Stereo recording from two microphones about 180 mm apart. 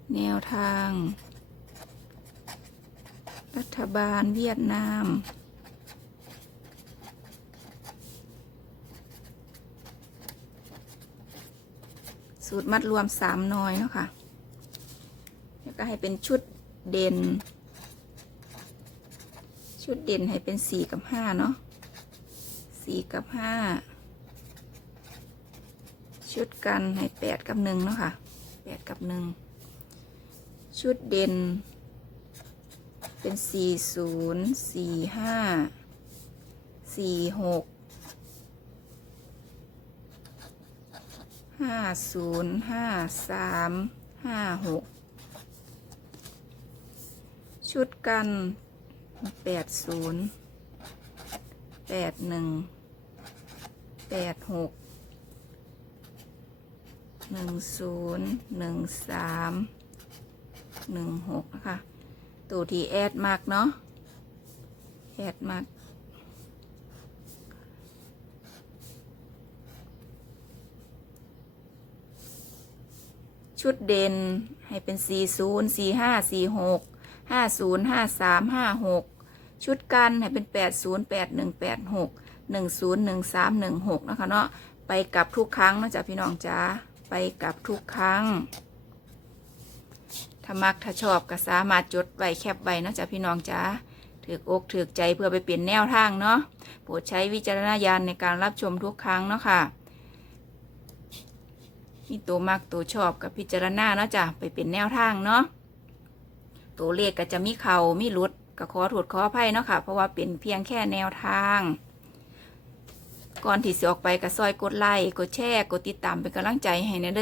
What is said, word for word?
แนวทางรัฐบาลเวียดนามสูตรมัดรวมสามน้อยเนาะค่ะแล้วก็ให้เป็นชุดเด่นชุดเด่นให้เป็นสี่กับห้าเนาะสี่กับห้าชุดกันให้แปดกับหนึ่งเนาะค่ะแปดกับหนึ่งชุดเด่นเป็นสี่ศูนย์สี่ห้าสี่หกห้าศูนย์ห้าสามห้าหกชุดกันแปดศูนย์แปดหนึ่งแปดหกหนึ่งศูนย์หนึ่งสามหนึ่งหกนะคะตัวที่แอดมากเนาะแอดมากชุดเด่นให้เป็นสี่ศูนย์สี่ห้าสี่หกห้าศูนย์ห้าสามห้าหกชุดกันให้เป็นแปดศูนย์แปดหนึ่งแปดหกหนึ่งศูนย์หนึ่งสามหนึ่งหกนะคะเนาะไปกลับทุกครั้งนะจ๊ะพี่น้องจ้าไปกลับทุกครั้งถ้ามักถ้าชอบก็สามารถจดไว้แคปไว้นะจ๊ะพี่น้องจ้าถือกอกถือใจเพื่อไปเปลี่ยนแนวทางเนาะโปรดใช้วิจารณญาณในการรับชมทุกครั้งเนาะค่ะมีตัวมักตัวชอบกับพิจารณาเนาะจ้ะไปเป็นแนวทางเนาะตัวเลขก็จะมีเข่ามีหลุดก็ขอโทษขออภัยเนาะค่ะเพราะว่าเป็นเพียงแค่แนวทางก่อนที่จะออกไปก็ซอยกดไลค์กดแชร์กดติดตามเป็นกำลังใจให้นะ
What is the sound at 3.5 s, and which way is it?
A woman's voice, 20° left (ahead or behind).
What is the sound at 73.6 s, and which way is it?
A woman's voice, 15° left (ahead or behind).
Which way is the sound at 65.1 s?
15° left (ahead or behind).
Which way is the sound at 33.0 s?
20° left (ahead or behind).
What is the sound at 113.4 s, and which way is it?
Speech, 5° left (ahead or behind).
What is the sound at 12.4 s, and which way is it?
A woman's voice, 20° left (ahead or behind).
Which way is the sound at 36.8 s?
15° left (ahead or behind).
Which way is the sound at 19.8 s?
20° left (ahead or behind).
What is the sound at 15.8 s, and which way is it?
A woman's voice, 20° left (ahead or behind).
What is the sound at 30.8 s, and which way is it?
Speech, 20° left (ahead or behind).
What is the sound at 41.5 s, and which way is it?
A woman's voice, 15° left (ahead or behind).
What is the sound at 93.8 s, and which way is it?
Speech, 5° left (ahead or behind).